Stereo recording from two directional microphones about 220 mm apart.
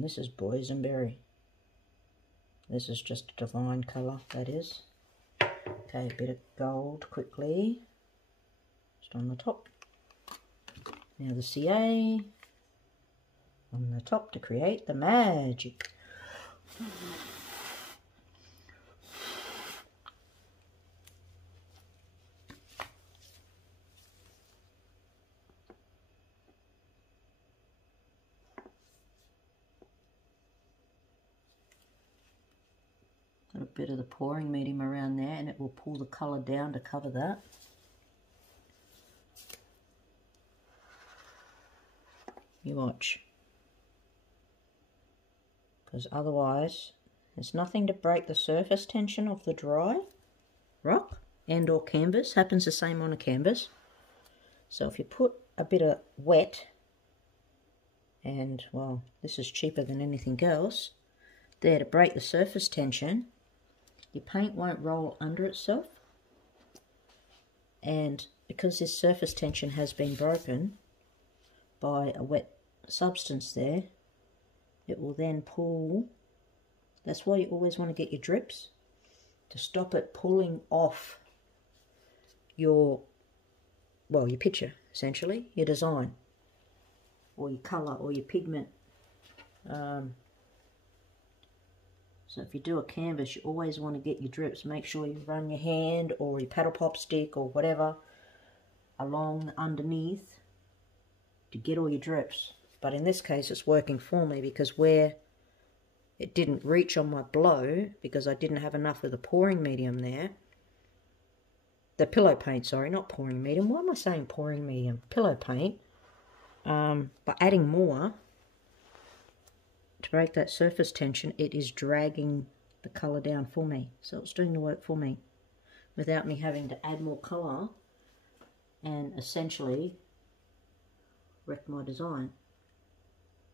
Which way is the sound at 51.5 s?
50° left (ahead or behind).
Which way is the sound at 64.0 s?
20° left (ahead or behind).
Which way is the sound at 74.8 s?
30° left (ahead or behind).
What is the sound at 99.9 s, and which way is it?
Speech, 10° right (ahead or behind).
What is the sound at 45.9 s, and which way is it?
Speech, 30° left (ahead or behind).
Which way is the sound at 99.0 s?
Centre (ahead or behind).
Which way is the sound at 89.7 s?
20° left (ahead or behind).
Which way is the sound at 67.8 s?
35° left (ahead or behind).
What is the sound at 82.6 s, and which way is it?
Speech, 45° left (ahead or behind).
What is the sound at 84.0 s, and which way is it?
Speech, 45° left (ahead or behind).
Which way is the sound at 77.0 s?
30° left (ahead or behind).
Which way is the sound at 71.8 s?
30° left (ahead or behind).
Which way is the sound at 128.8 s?
20° left (ahead or behind).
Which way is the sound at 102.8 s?
30° left (ahead or behind).